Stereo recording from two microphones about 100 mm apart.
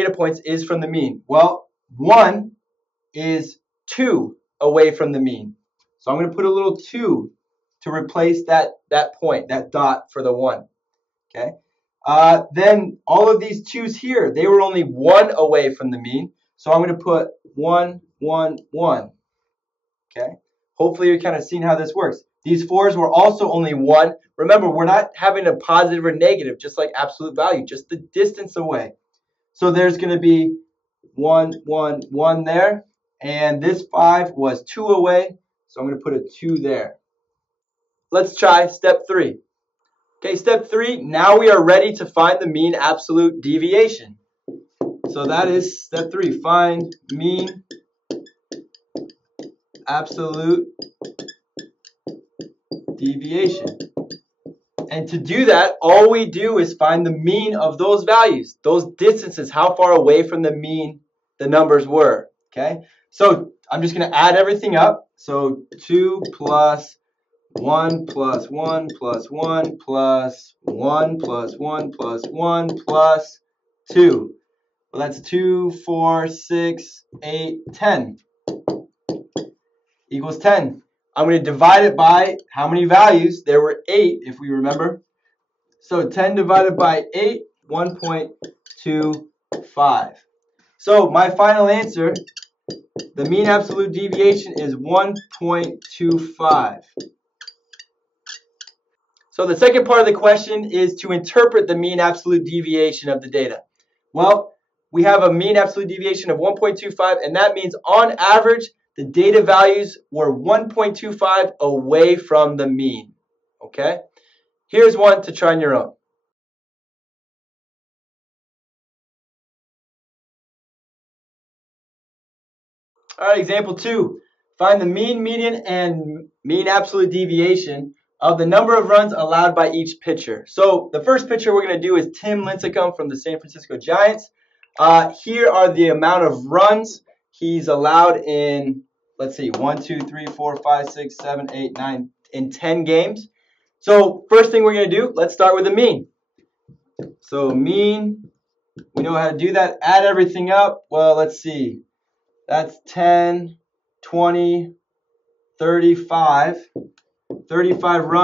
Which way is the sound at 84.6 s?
15° left (ahead or behind).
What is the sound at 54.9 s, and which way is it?
A man's voice, centre (ahead or behind).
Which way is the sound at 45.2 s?
5° right (ahead or behind).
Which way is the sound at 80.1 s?
Centre (ahead or behind).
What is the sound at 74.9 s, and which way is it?
Speech, 10° right (ahead or behind).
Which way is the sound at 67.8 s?
5° right (ahead or behind).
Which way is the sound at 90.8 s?
5° right (ahead or behind).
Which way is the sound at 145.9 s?
5° right (ahead or behind).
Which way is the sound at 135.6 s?
10° right (ahead or behind).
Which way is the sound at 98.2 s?
10° left (ahead or behind).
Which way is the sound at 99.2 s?
10° right (ahead or behind).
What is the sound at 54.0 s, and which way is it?
Music, 20° left (ahead or behind).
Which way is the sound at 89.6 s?
10° left (ahead or behind).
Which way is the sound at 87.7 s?
15° left (ahead or behind).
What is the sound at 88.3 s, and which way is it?
Clicking, 20° left (ahead or behind).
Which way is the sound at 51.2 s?
10° left (ahead or behind).